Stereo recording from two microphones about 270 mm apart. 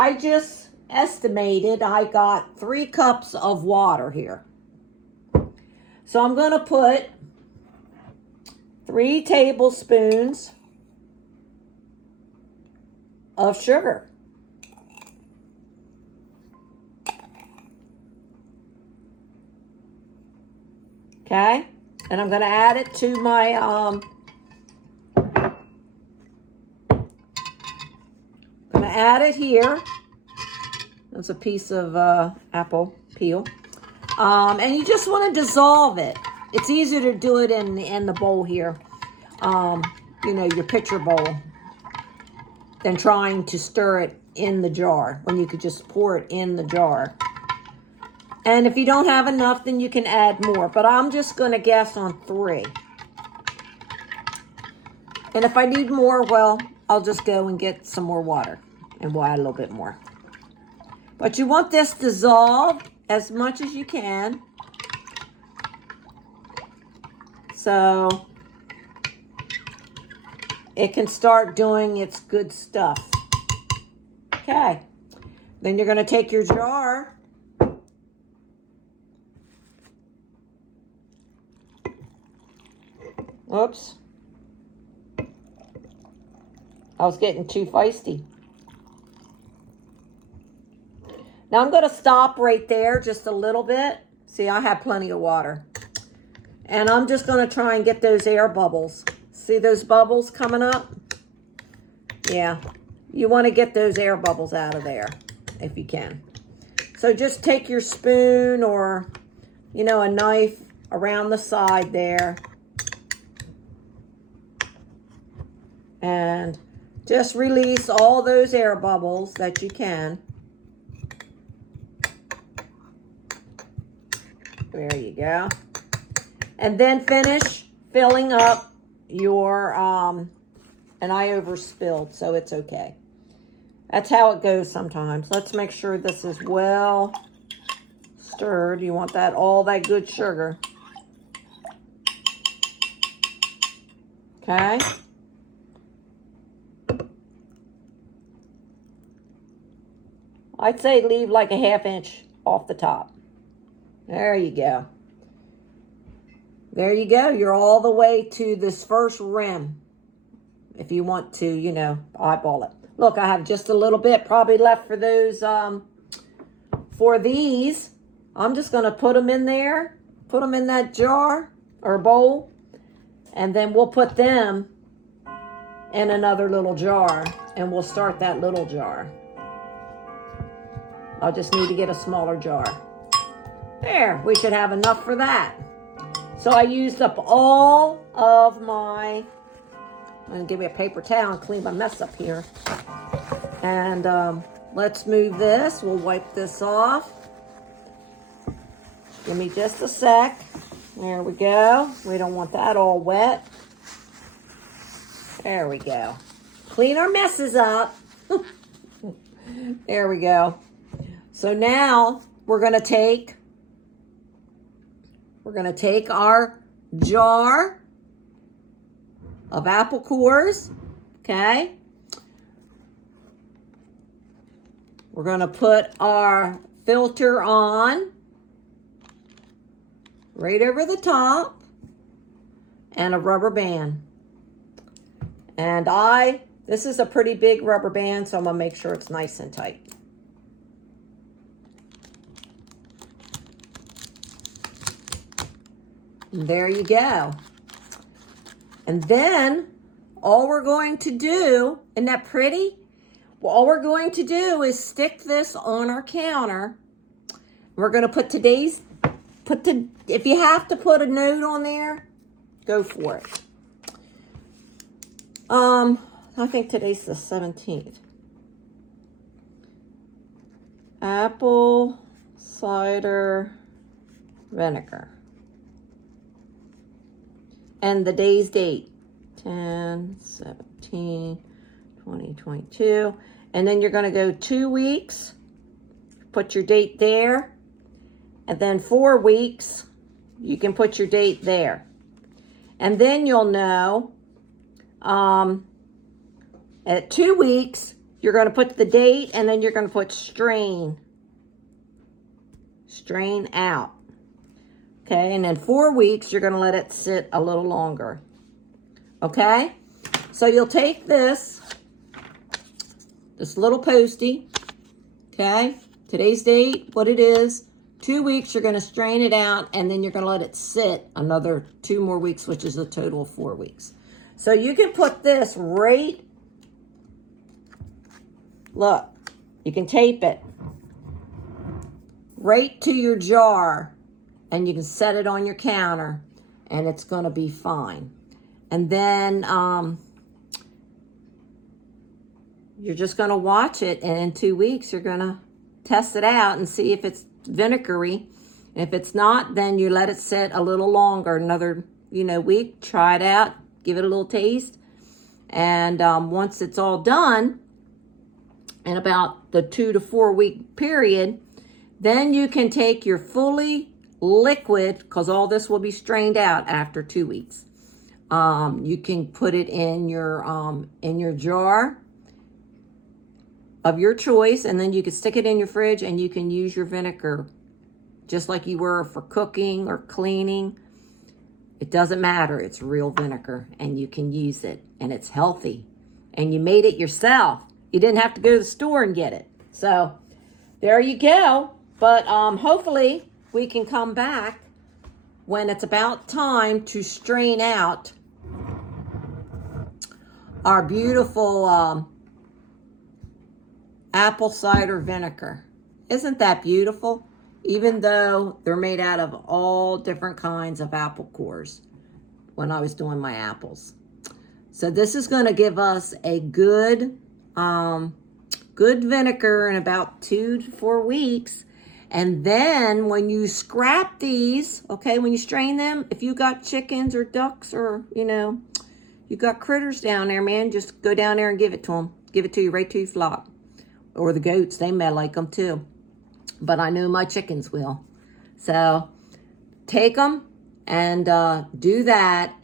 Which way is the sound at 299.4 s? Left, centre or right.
Centre.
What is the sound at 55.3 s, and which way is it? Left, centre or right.
A woman's voice, centre.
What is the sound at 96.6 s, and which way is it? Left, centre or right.
A woman's voice, centre.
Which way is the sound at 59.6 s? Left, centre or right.
Centre.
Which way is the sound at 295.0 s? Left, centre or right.
Centre.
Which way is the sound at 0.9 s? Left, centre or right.
Centre.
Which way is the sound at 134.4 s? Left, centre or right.
Centre.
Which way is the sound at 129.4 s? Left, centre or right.
Centre.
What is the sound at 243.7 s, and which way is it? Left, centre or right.
Typing, centre.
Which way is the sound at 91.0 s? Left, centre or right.
Centre.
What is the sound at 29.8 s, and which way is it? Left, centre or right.
Cutlery, centre.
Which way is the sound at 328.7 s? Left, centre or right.
Centre.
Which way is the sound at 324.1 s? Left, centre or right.
Centre.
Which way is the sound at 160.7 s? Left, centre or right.
Centre.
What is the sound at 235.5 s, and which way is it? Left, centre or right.
A woman's voice, centre.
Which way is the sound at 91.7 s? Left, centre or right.
Centre.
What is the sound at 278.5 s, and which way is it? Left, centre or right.
Speech, centre.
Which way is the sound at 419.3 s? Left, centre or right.
Centre.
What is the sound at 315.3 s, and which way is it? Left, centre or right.
Speech, centre.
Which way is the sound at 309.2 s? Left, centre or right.
Centre.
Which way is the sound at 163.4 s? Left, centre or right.
Centre.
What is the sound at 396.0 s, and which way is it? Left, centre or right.
Speech, centre.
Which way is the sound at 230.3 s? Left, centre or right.
Centre.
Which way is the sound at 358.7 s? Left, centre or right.
Centre.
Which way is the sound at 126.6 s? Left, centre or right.
Centre.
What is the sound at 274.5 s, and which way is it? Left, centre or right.
Speech, centre.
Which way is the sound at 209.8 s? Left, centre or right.
Centre.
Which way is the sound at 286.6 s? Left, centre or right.
Centre.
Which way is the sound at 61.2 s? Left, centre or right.
Centre.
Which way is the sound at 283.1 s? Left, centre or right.
Centre.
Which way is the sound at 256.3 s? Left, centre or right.
Centre.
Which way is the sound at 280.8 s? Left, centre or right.
Centre.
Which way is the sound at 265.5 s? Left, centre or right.
Centre.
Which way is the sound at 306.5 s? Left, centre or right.
Centre.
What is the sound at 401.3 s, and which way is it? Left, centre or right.
Speech, centre.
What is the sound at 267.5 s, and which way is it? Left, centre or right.
Speech, centre.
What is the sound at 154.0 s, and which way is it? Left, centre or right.
Speech, centre.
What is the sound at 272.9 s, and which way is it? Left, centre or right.
Speech, right.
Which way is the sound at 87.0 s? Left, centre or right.
Centre.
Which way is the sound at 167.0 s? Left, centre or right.
Centre.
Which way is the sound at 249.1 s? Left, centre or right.
Centre.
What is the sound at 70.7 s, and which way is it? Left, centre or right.
Speech, centre.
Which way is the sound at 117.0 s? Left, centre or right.
Centre.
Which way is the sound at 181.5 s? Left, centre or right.
Centre.